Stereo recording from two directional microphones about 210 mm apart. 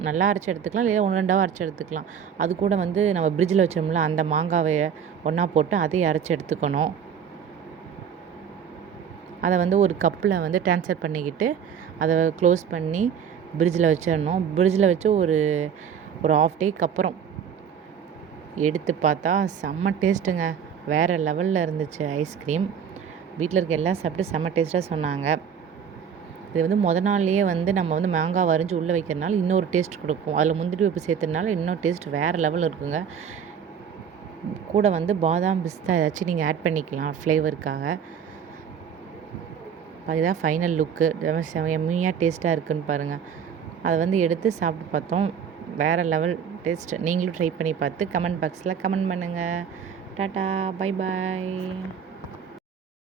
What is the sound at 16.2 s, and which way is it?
Speech, 35° right (ahead or behind).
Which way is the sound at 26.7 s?
30° right (ahead or behind).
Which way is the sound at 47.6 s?
35° right (ahead or behind).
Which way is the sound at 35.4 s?
35° right (ahead or behind).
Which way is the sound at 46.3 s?
85° right.